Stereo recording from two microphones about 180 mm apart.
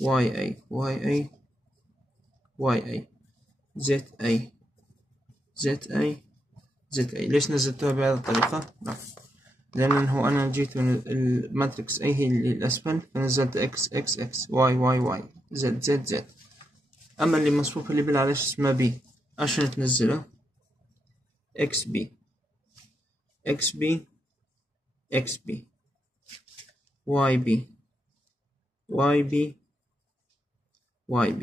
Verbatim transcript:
Y A Y A Y A Z A Z A Z A. ليش نزلتوها بهذه الطريقة؟ لا لأنه أنا جيت من الماتريكس A هي اللي الأسفل فنزلت X X X Y Y Y Z Z Z. أما اللي مصفوفة اللي بالعلى اسمها B عشان تنزله X B X B X B Y B Y B Y B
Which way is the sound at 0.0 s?
Centre (ahead or behind).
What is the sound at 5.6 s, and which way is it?
Speech, 5° left (ahead or behind).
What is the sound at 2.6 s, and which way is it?
Speech, centre (ahead or behind).